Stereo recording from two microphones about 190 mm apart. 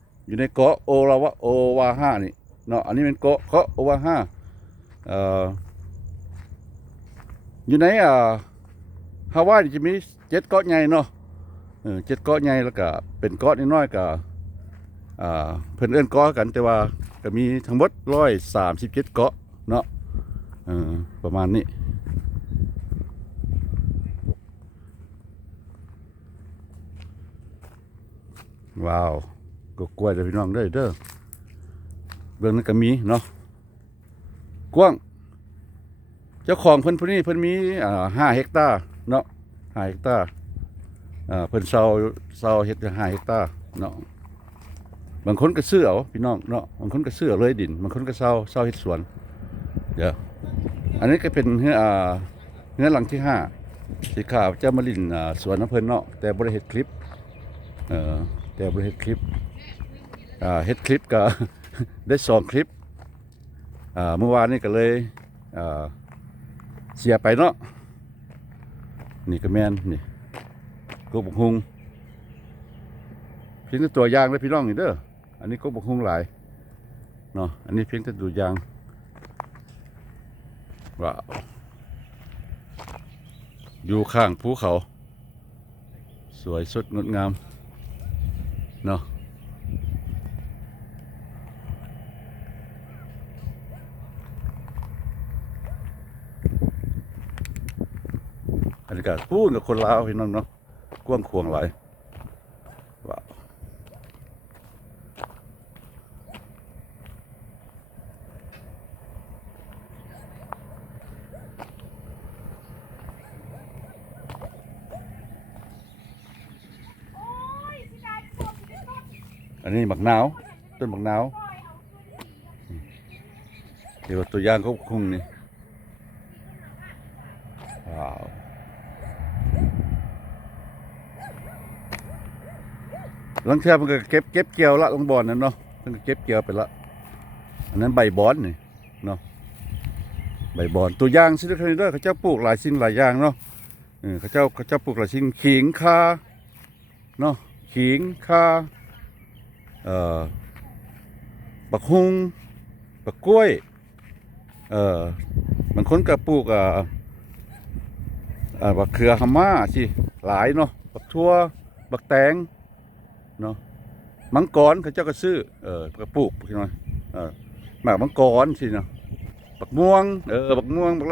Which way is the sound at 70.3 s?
5° left (ahead or behind).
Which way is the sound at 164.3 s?
5° right (ahead or behind).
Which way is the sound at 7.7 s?
5° right (ahead or behind).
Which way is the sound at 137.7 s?
15° right (ahead or behind).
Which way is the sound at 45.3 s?
10° right (ahead or behind).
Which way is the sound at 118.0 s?
15° left (ahead or behind).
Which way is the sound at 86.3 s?
5° left (ahead or behind).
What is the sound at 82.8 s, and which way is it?
Walk, 10° left (ahead or behind).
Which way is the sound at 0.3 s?
5° right (ahead or behind).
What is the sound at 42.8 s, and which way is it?
Speech, 5° right (ahead or behind).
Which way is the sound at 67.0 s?
10° right (ahead or behind).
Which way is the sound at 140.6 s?
10° right (ahead or behind).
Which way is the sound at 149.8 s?
5° right (ahead or behind).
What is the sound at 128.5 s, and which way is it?
Vehicle, 55° right (ahead or behind).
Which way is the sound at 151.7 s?
5° right (ahead or behind).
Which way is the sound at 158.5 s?
10° right (ahead or behind).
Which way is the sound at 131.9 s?
15° left (ahead or behind).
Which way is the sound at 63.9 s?
Centre (ahead or behind).